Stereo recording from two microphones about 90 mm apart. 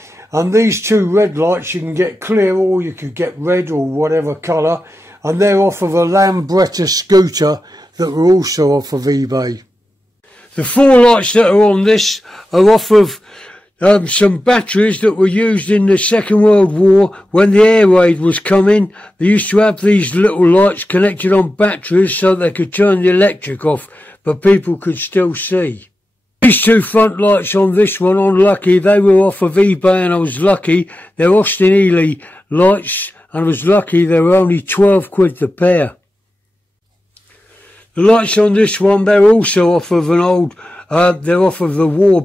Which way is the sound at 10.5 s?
15° left (ahead or behind).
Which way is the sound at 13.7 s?
15° left (ahead or behind).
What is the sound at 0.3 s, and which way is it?
A man's voice, 30° right (ahead or behind).